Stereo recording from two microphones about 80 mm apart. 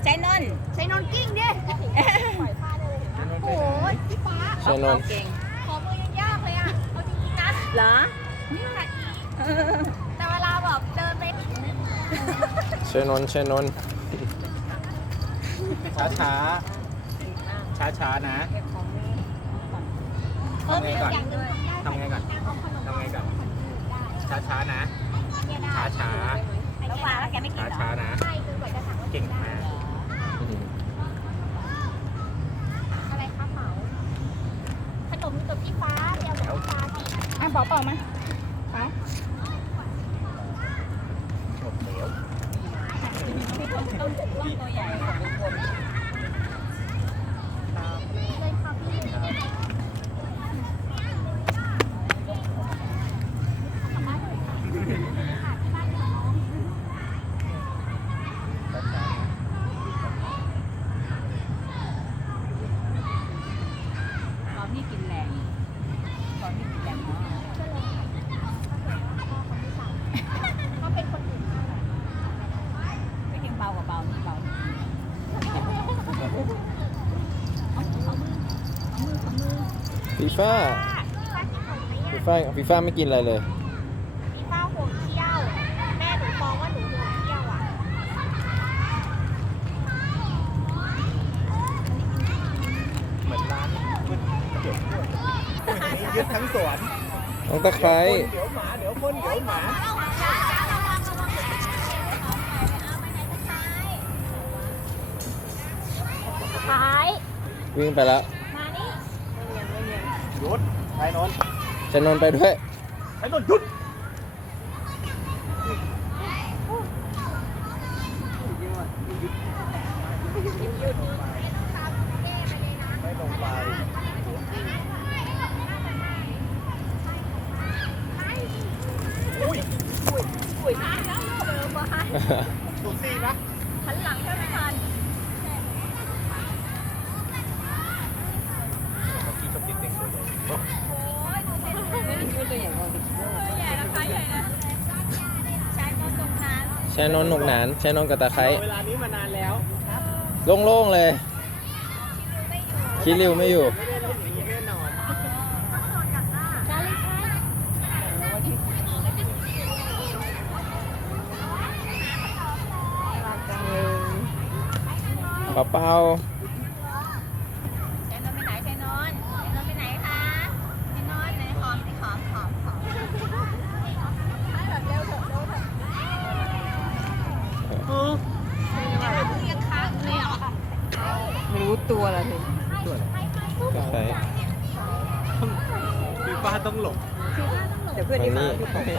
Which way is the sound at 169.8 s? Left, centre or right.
Centre.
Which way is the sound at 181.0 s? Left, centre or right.
Centre.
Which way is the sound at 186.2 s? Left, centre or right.
Centre.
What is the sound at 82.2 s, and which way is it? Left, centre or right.
Speech, left.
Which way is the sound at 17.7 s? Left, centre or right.
Left.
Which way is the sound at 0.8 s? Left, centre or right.
Left.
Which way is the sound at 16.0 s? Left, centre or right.
Left.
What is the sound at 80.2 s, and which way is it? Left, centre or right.
Speech, left.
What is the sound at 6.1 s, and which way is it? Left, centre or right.
Vehicle, right.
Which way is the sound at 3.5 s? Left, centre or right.
Right.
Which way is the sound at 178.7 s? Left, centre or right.
Centre.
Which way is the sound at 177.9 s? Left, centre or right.
Centre.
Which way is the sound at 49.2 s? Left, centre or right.
Centre.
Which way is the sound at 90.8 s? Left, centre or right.
Right.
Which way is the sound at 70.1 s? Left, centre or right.
Left.